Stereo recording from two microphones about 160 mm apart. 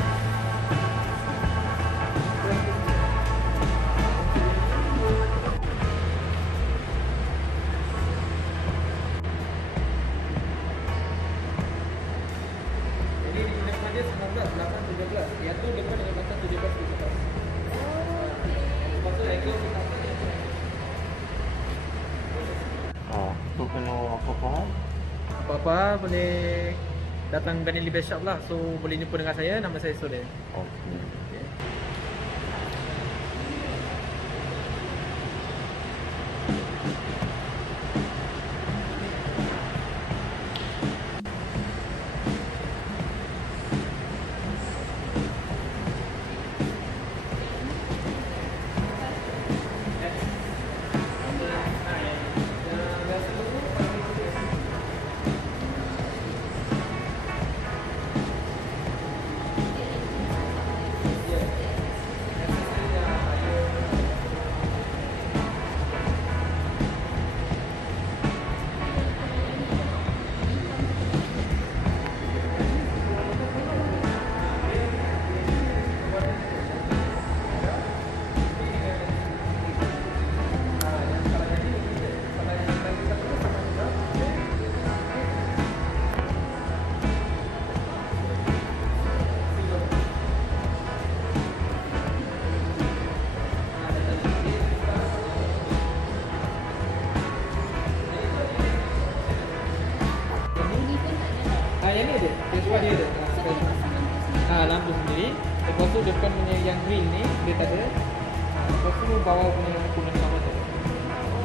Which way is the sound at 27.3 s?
15° right (ahead or behind).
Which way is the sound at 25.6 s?
20° right (ahead or behind).